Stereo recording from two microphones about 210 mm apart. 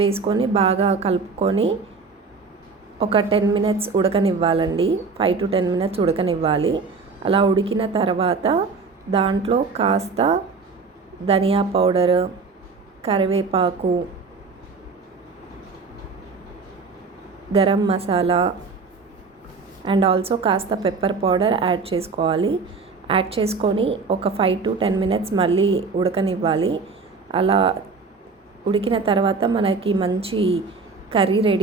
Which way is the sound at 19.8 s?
25° right (ahead or behind).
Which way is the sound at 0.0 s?
25° right (ahead or behind).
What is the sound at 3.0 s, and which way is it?
A woman's voice, 25° right (ahead or behind).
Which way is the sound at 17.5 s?
25° right (ahead or behind).